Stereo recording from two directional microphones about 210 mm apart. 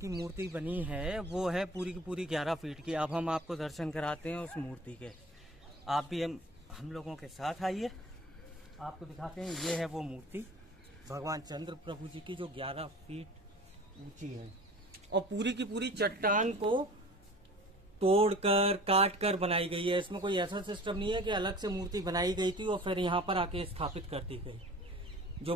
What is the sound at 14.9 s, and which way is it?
Speech, 55° right (ahead or behind).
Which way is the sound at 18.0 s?
25° right (ahead or behind).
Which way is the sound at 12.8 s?
30° right (ahead or behind).